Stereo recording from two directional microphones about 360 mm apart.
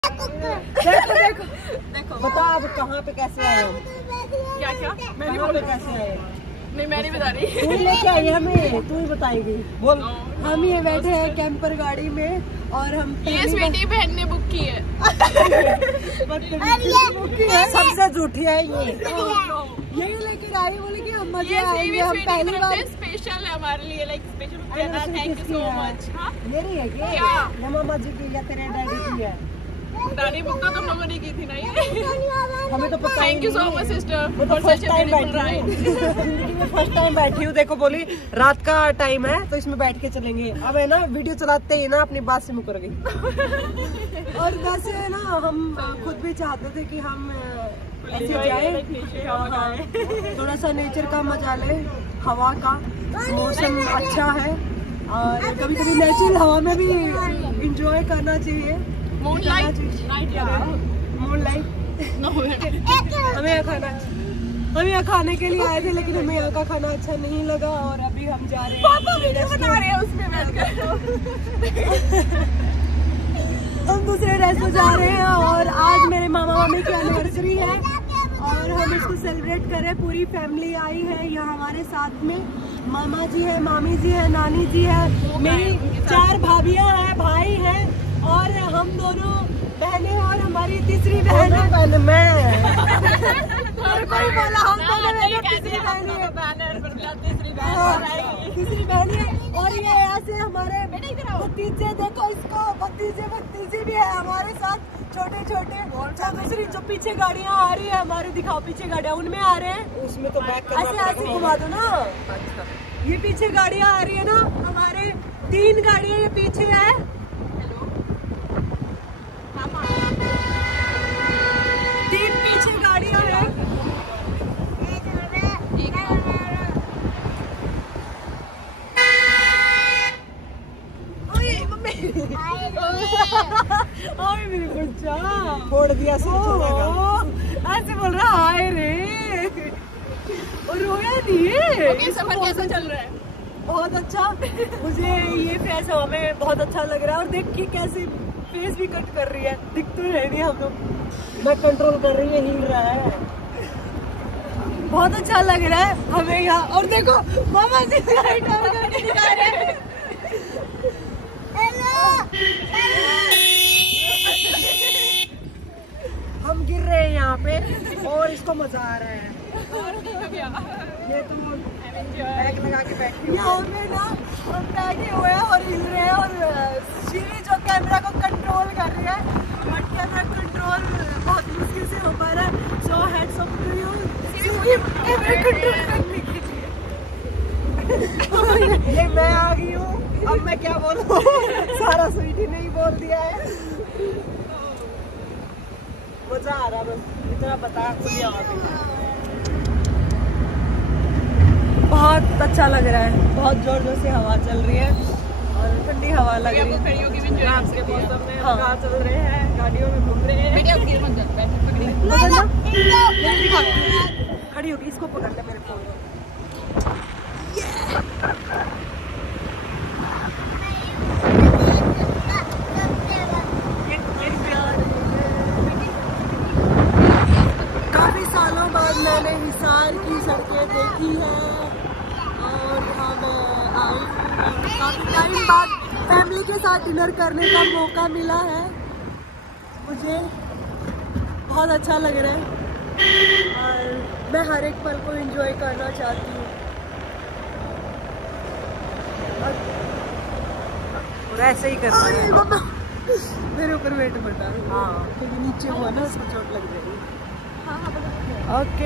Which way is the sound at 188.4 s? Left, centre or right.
Centre.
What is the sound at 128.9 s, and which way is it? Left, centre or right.
Vehicle, left.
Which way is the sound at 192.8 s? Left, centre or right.
Centre.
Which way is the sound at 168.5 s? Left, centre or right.
Centre.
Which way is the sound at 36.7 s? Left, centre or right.
Centre.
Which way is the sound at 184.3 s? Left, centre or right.
Centre.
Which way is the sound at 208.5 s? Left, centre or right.
Centre.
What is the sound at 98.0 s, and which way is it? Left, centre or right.
Hubbub, centre.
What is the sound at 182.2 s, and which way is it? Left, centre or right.
Boat, centre.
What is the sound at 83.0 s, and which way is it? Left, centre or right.
Speech, centre.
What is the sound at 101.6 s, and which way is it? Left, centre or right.
Speech, centre.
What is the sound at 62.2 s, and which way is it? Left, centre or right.
Speech, right.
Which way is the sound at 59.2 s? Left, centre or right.
Centre.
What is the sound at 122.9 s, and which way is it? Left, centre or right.
Vehicle, right.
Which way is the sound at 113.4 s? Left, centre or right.
Right.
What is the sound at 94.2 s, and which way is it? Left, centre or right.
Vehicle, centre.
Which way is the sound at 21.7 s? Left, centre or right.
Centre.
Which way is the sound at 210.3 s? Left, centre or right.
Centre.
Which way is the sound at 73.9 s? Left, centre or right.
Centre.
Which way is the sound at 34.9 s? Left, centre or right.
Centre.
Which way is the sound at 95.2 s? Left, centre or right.
Centre.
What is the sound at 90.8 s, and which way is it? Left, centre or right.
Speech, centre.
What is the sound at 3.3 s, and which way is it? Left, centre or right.
Speech, left.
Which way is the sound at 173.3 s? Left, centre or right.
Centre.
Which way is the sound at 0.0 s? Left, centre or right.
Centre.